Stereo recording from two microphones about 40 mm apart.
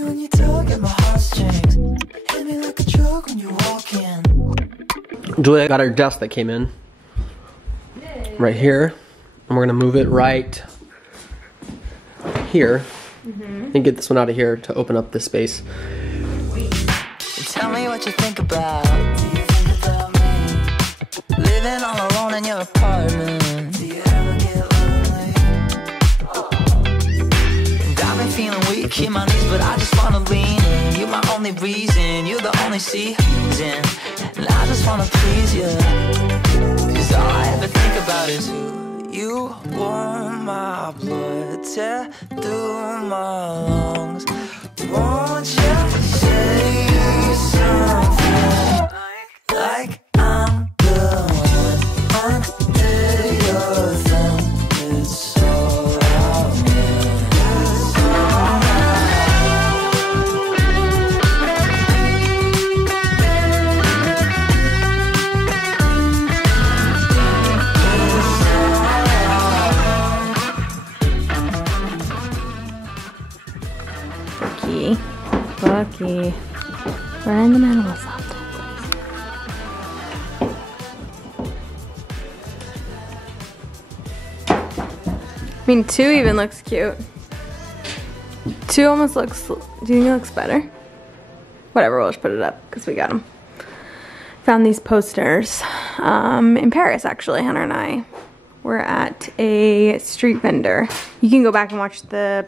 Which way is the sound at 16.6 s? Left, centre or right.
Centre.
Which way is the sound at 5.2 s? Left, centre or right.
Right.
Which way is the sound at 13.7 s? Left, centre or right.
Centre.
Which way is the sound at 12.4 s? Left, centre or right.
Centre.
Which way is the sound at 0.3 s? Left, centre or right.
Centre.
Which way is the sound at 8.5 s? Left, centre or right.
Centre.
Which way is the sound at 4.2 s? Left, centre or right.
Centre.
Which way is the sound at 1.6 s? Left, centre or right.
Centre.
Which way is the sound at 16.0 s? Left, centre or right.
Centre.